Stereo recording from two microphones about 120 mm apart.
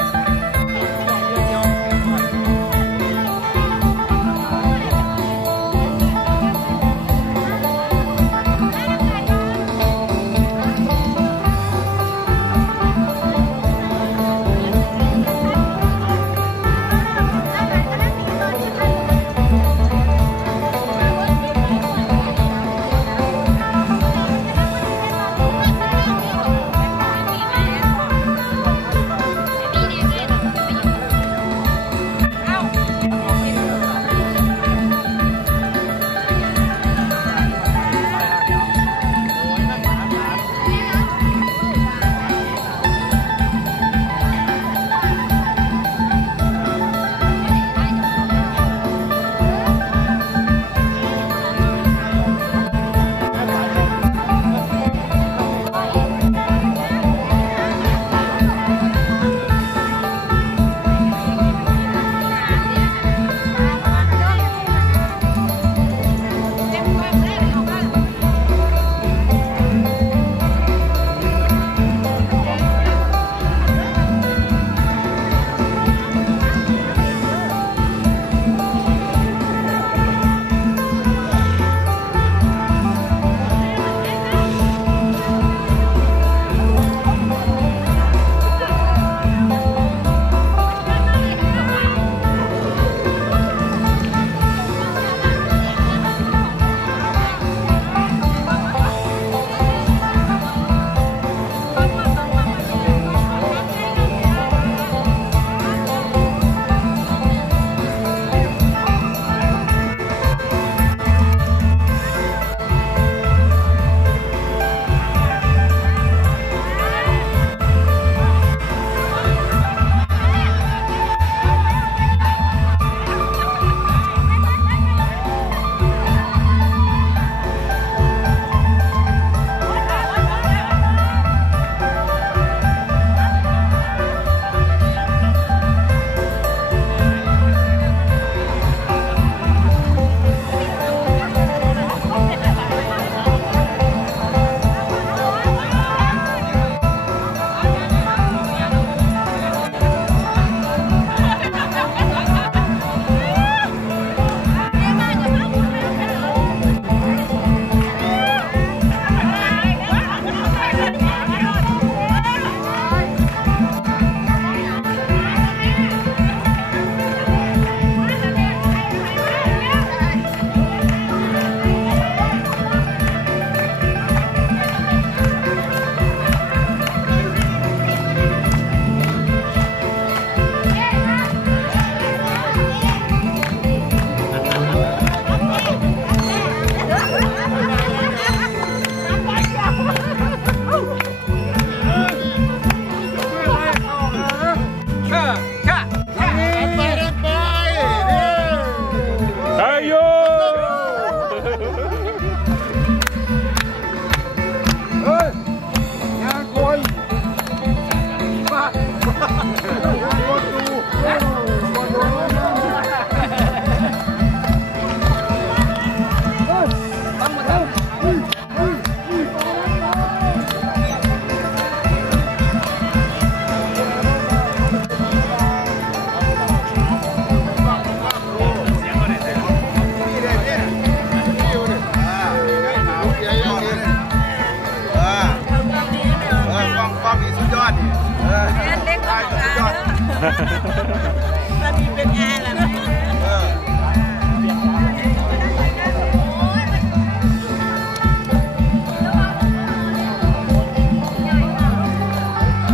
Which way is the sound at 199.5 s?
10° right (ahead or behind).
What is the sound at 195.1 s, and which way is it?
Music, 10° left (ahead or behind).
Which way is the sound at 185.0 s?
20° left (ahead or behind).